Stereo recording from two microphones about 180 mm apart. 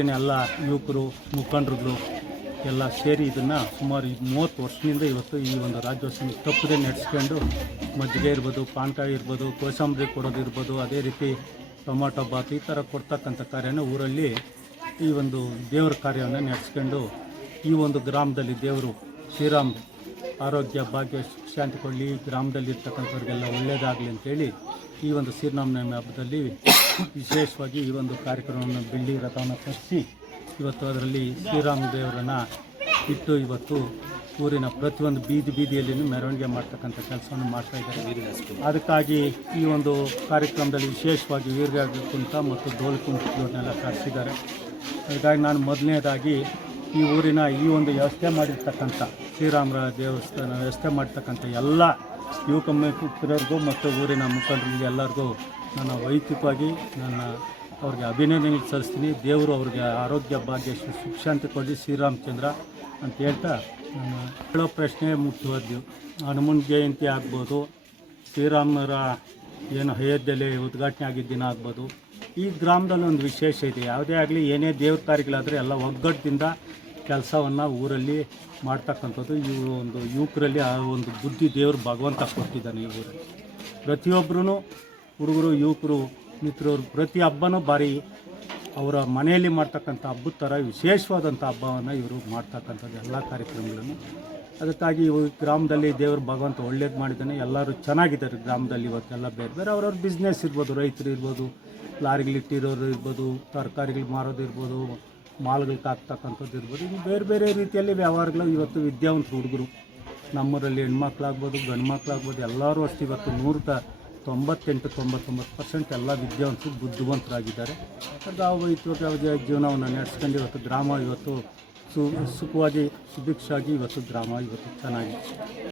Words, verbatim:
ಎಲ್ಲ ಯುವಕರು ಮುಖಂಡರುಗಳು ಎಲ್ಲ ಸೇರಿ ಇದನ್ನು ಸುಮಾರು ಮೂವತ್ತು ವರ್ಷದಿಂದ ಇವತ್ತು ಈ ಒಂದು ರಾಜ್ಯೋತ್ಸವ ತಪ್ಪದೆ ನಡೆಸ್ಕೊಂಡು ಮಜ್ಜಿಗೆ ಇರ್ಬೋದು, ಪಾನಕ ಇರ್ಬೋದು, ಕೋಸಂಬರಿ ಕೊಡೋದು ಇರ್ಬೋದು, ಅದೇ ರೀತಿ ಟೊಮಾಟೊ ಬಾತ್ ಈ ಥರ ಕೊಡ್ತಕ್ಕಂಥ ಕಾರ್ಯನ ಊರಲ್ಲಿ ಈ ಒಂದು ದೇವರ ಕಾರ್ಯವನ್ನು ನಡೆಸ್ಕೊಂಡು ಈ ಒಂದು ಗ್ರಾಮದಲ್ಲಿ ದೇವರು ಶ್ರೀರಾಮ್ ಆರೋಗ್ಯ ಭಾಗ್ಯ ಶಾಂತಿ ಕೊಡಲಿ, ಗ್ರಾಮದಲ್ಲಿರ್ತಕ್ಕಂಥವ್ರಿಗೆಲ್ಲ ಒಳ್ಳೆಯದಾಗಲಿ ಅಂತೇಳಿ ಈ ಒಂದು ಶ್ರೀರಾಮನವಮಿ ಹಬ್ಬದಲ್ಲಿ ವಿಶೇಷವಾಗಿ ಈ ಒಂದು ಕಾರ್ಯಕ್ರಮವನ್ನು ಬೆಳ್ಳಿ ರಥವನ್ನು ಕಟ್ಟಿಸಿ ಇವತ್ತು ಅದರಲ್ಲಿ ಶ್ರೀರಾಮ ದೇವರನ್ನು ಇಟ್ಟು ಇವತ್ತು ಊರಿನ ಪ್ರತಿಯೊಂದು ಬೀದಿ ಬೀದಿಯಲ್ಲಿಯೂ ಮೆರವಣಿಗೆ ಮಾಡ್ತಕ್ಕಂಥ ಕೆಲಸವನ್ನು ಮಾಡ್ತಾ ಇದ್ದಾರೆ. ಅದಕ್ಕಾಗಿ ಈ ಒಂದು ಕಾರ್ಯಕ್ರಮದಲ್ಲಿ ವಿಶೇಷವಾಗಿ ವೀರಗಾಸೆ ಕುಣಿತ ಮತ್ತು ಡೋಲು ಕುಣಿತಗಳನ್ನೆಲ್ಲ ಕರೆಸಿದ್ದಾರೆ. ಹಾಗಾಗಿ ನಾನು ಮೊದಲನೇದಾಗಿ ಈ ಊರಿನ ಈ ಒಂದು ವ್ಯವಸ್ಥೆ ಮಾಡಿರ್ತಕ್ಕಂಥ ಶ್ರೀರಾಮರ ದೇವಸ್ಥಾನ ವ್ಯವಸ್ಥೆ ಮಾಡಿರ್ತಕ್ಕಂಥ ಎಲ್ಲ ಯುವಕ ಮಿತ್ರರಿಗೂ ಮತ್ತು ಊರಿನ ಮುಖಂಡರಿಗೆ ಎಲ್ಲರಿಗೂ ನನ್ನ ವೈಯಕ್ತಿಕವಾಗಿ ನನ್ನ ಅವ್ರಿಗೆ ಅಭಿನಂದನೆ ಸಲ್ಲಿಸ್ತೀನಿ. ದೇವರು ಅವ್ರಿಗೆ ಆರೋಗ್ಯ ಭಾಗ್ಯ ಸುಖ ಶಾಂತಿ ಕೊಡಲಿ ಶ್ರೀರಾಮಚಂದ್ರ ಅಂತ ಹೇಳ್ತಾ ನಾನು ಹೇಳೋ ಪ್ರಶ್ನೆ ಮುಖ್ಯವಾದ್ದು. ಹನುಮನ್ ಜಯಂತಿ ಆಗ್ಬೋದು, ಶ್ರೀರಾಮರ ಏನು ಅಯೋಧ್ಯೆಯಲ್ಲಿ ಉದ್ಘಾಟನೆ ಆಗಿದ್ದ ದಿನ ಆಗ್ಬೋದು. ಈ ಗ್ರಾಮದಲ್ಲಿ ಒಂದು ವಿಶೇಷ ಇದೆ. ಯಾವುದೇ ಆಗಲಿ ಏನೇ ದೇವ್ರ ಕಾರ್ಯಗಳಾದರೆ ಎಲ್ಲ ಒಗ್ಗಟ್ಟಿನಿಂದ ಕೆಲಸವನ್ನು ಊರಲ್ಲಿ ಮಾಡ್ತಕ್ಕಂಥದ್ದು. ಈ ಒಂದು ಯುವಕರಲ್ಲಿ ಆ ಒಂದು ಬುದ್ಧಿ ದೇವರು ಭಗವಂತ ಕೊಟ್ಟಿದ್ದಾನೆ. ಈ ಊರಲ್ಲಿ ಪ್ರತಿಯೊಬ್ಬರೂ ಹುಡುಗರು, ಯುವಕರು, ಮಿತ್ರರು ಪ್ರತಿ ಹಬ್ಬನೂ ಭಾರಿ ಅವರ ಮನೆಯಲ್ಲಿ ಮಾಡ್ತಕ್ಕಂಥ ಹಬ್ಬದ ಥರ ವಿಶೇಷವಾದಂಥ ಹಬ್ಬವನ್ನು ಇವರು ಮಾಡ್ತಕ್ಕಂಥದ್ದು ಎಲ್ಲ ಕಾರ್ಯಕ್ರಮಗಳನ್ನು. ಅದಕ್ಕಾಗಿ ಈ ಗ್ರಾಮದಲ್ಲಿ ದೇವರು ಭಗವಂತ ಒಳ್ಳೇದು ಮಾಡಿದ್ದಾನೆ. ಎಲ್ಲರೂ ಚೆನ್ನಾಗಿದ್ದಾರೆ ಗ್ರಾಮದಲ್ಲಿ. ಇವತ್ತೆಲ್ಲ ಬೇರೆ ಬೇರೆ ಅವ್ರವ್ರ ಬಿಸ್ನೆಸ್ ಇರ್ಬೋದು, ರೈತರು ಇರ್ಬೋದು, ಲಾರಿಗಳಿಟ್ಟಿರೋರು ಇರ್ಬೋದು, ತರಕಾರಿಗಳು ಮಾರೋದು ಇರ್ಬೋದು, ಮಾಲ್ಗಳಿಗೆ ಹಾಕ್ತಕ್ಕಂಥದ್ದು ಇರ್ಬೋದು. ಇನ್ನು ಬೇರೆ ಬೇರೆ ರೀತಿಯಲ್ಲಿ ವ್ಯವಹಾರಗಳು ಇವತ್ತು ವಿದ್ಯಾವಂತ ಹುಡುಗರು ನಮ್ಮೂರಲ್ಲಿ ಹೆಣ್ಮಕ್ಳಾಗ್ಬೋದು, ಗಂಡು ಮಕ್ಕಳಾಗ್ಬೋದು, ಎಲ್ಲರೂ ಅಷ್ಟು ಇವತ್ತು ನೂರ ತೊಂಬತ್ತೆಂಟು ತೊಂಬತ್ತೊಂಬತ್ತು ಪರ್ಸೆಂಟ್ ಎಲ್ಲ ವಿದ್ಯಾವಂತರು ಬುದ್ಧಿವಂತರಾಗಿದ್ದಾರೆ. ವೈಯಕ್ತಿಕ ಜೀವನವನ್ನು ನಡೆಸ್ಕೊಂಡು ಇವತ್ತು ಗ್ರಾಮ ಇವತ್ತು ಸು ಸುಖವಾಗಿ ಸುಭಿಕ್ಷವಾಗಿ ಇವತ್ತು ಗ್ರಾಮ ಇವತ್ತು ಚೆನ್ನಾಗಿದೆ.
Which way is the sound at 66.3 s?
30° left (ahead or behind).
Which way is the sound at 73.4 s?
35° left (ahead or behind).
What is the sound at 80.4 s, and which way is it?
Speech, 30° left (ahead or behind).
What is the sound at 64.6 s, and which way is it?
Speech, 30° left (ahead or behind).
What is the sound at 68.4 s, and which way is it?
Speech, 25° left (ahead or behind).